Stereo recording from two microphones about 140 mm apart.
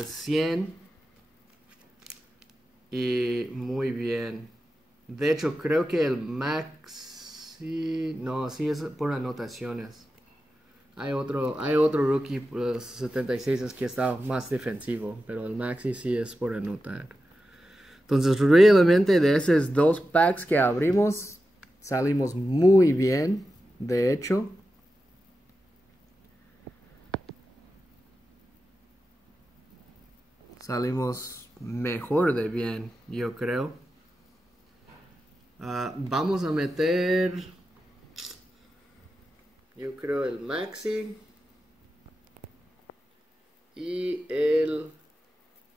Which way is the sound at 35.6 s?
Centre (ahead or behind).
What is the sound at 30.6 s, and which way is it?
Speech, 25° left (ahead or behind).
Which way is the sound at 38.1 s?
Centre (ahead or behind).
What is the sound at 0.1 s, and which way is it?
Speech, centre (ahead or behind).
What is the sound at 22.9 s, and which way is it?
Speech, 25° left (ahead or behind).